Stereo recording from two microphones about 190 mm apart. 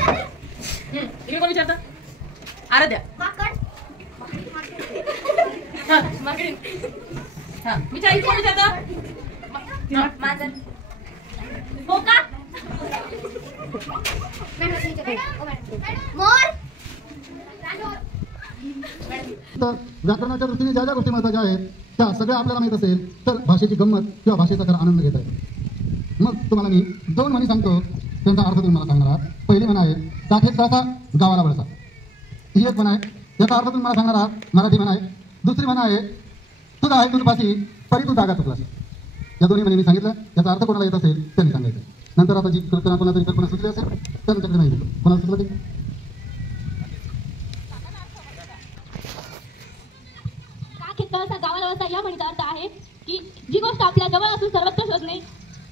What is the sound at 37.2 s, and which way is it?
A man's voice, 35° left (ahead or behind).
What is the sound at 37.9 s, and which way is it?
A man's voice, 15° left (ahead or behind).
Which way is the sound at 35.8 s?
15° left (ahead or behind).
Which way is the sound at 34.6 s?
20° left (ahead or behind).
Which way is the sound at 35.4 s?
35° left (ahead or behind).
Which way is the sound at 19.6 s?
20° left (ahead or behind).